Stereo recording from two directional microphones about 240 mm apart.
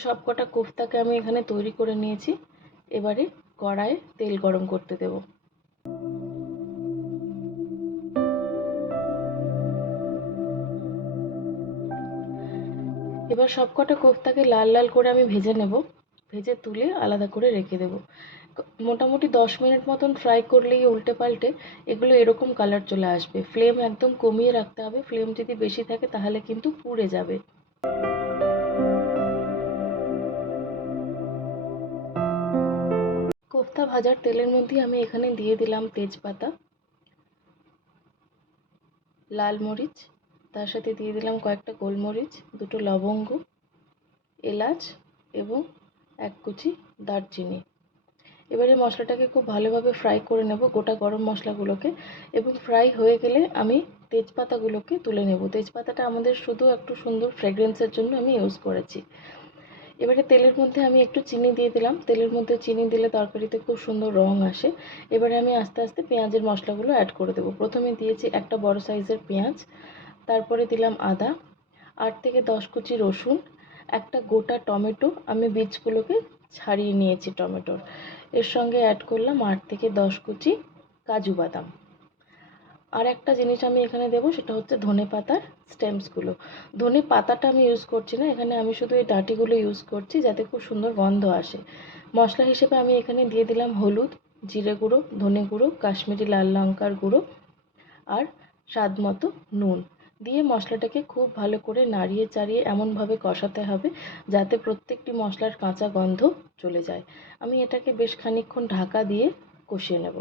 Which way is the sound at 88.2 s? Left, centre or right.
Left.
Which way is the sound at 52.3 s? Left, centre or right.
Left.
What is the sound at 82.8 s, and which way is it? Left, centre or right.
A woman's voice, left.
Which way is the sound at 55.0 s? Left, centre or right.
Left.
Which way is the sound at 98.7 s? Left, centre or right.
Left.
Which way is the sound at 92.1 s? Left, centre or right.
Left.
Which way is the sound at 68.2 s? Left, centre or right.
Left.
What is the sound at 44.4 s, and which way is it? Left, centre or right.
A woman's voice, left.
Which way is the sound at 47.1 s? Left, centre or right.
Left.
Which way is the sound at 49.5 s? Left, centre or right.
Left.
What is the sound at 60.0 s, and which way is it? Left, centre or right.
A woman's voice, left.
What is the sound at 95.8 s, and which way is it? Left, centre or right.
Speech, left.